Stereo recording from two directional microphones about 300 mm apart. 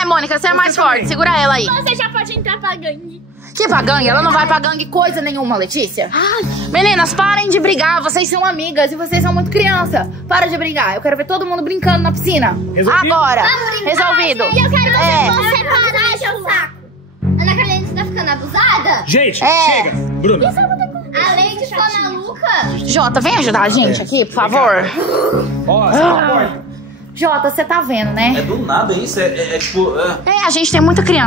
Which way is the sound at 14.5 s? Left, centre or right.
Right.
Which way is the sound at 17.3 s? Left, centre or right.
Right.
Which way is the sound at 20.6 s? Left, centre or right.
Right.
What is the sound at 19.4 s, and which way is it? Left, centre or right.
Speech, centre.